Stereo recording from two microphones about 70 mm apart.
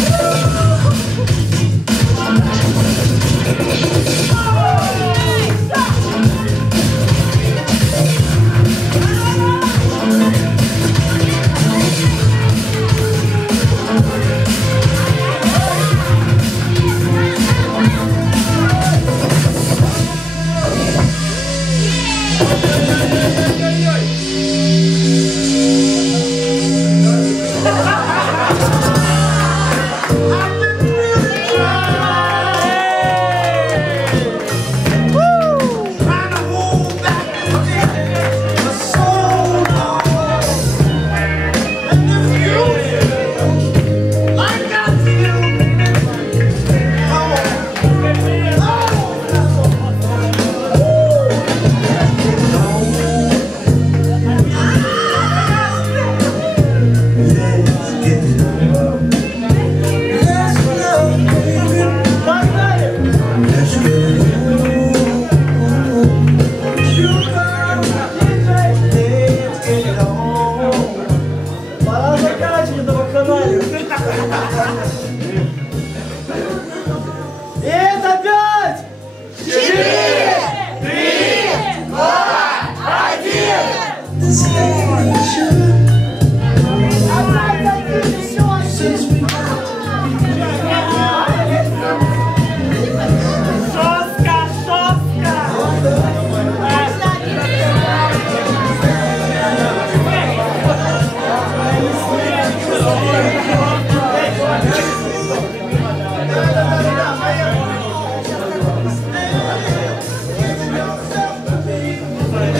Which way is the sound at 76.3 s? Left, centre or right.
Centre.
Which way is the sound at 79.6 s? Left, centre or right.
Centre.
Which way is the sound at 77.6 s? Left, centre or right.
Centre.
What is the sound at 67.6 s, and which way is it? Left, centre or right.
Music, centre.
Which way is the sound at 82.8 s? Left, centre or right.
Centre.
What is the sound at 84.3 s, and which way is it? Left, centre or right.
Music, centre.